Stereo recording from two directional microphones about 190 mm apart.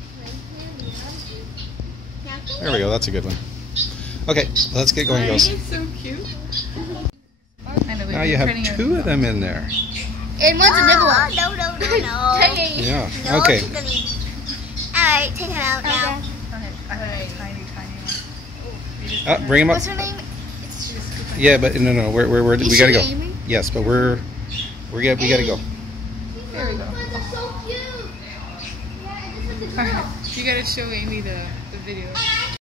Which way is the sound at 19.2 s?
5° right (ahead or behind).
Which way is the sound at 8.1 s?
10° right (ahead or behind).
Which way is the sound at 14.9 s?
10° right (ahead or behind).